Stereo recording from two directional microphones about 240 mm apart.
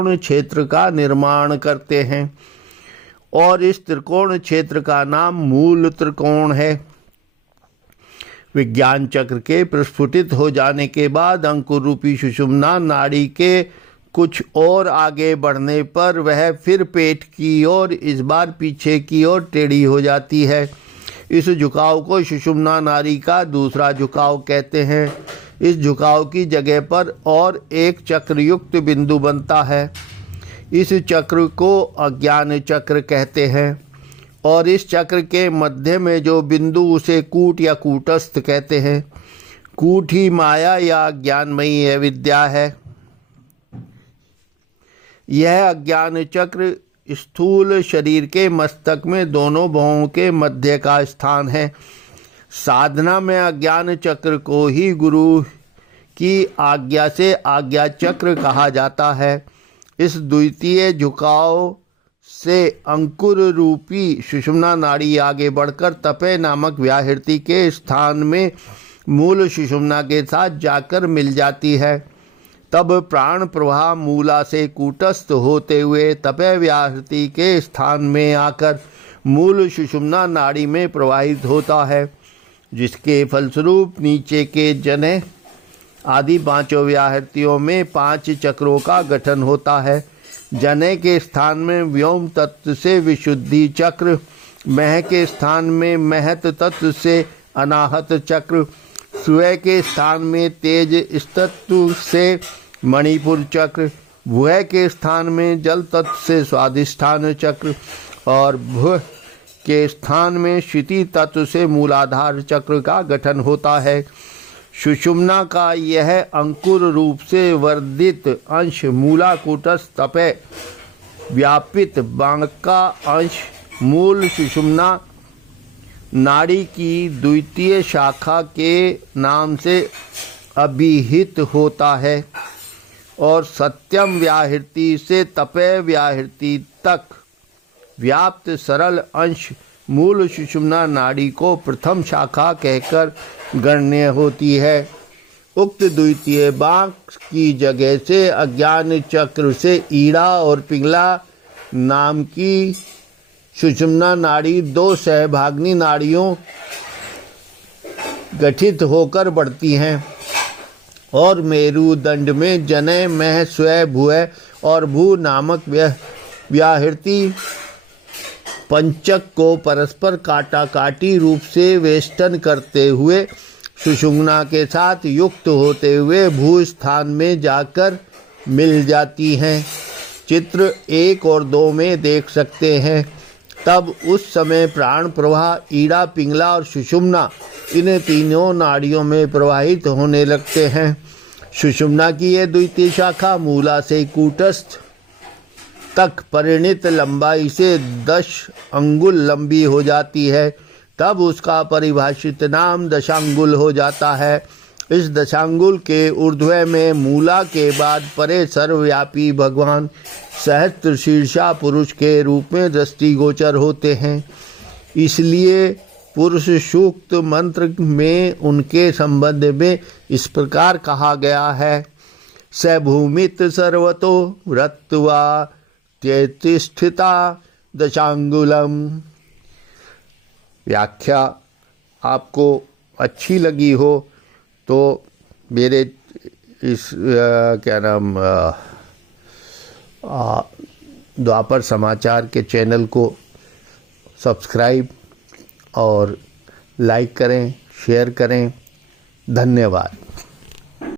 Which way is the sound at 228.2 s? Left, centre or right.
Right.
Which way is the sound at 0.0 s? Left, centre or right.
Right.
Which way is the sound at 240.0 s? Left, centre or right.
Centre.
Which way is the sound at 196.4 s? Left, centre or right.
Right.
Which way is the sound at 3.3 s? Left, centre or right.
Right.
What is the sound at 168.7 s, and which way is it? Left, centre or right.
A man's voice, right.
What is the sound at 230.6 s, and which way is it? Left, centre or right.
Speech, right.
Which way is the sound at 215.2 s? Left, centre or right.
Right.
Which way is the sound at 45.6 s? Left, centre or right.
Right.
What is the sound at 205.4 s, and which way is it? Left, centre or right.
Music, right.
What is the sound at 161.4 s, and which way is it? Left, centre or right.
A man's voice, right.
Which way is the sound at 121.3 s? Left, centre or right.
Right.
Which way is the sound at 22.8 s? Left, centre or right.
Right.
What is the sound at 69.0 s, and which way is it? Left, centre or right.
Speech, right.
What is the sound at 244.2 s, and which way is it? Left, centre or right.
Speech, right.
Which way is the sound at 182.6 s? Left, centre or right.
Centre.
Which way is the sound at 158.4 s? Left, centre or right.
Right.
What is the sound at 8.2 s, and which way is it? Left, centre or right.
Speech, right.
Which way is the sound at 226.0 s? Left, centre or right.
Right.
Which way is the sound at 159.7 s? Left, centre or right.
Right.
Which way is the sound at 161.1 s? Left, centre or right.
Right.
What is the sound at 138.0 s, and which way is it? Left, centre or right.
Speech, right.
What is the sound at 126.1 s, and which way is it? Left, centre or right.
Speech, right.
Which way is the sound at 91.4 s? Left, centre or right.
Right.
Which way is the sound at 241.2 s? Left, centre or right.
Right.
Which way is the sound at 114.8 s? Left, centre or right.
Right.